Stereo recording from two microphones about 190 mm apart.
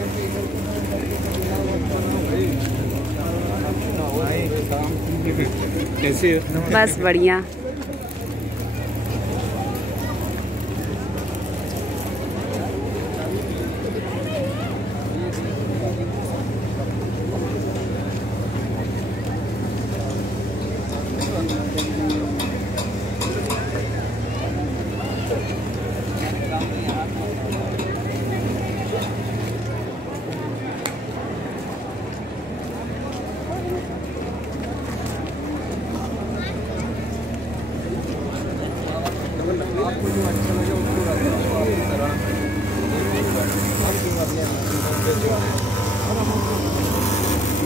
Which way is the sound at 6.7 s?
10° right (ahead or behind).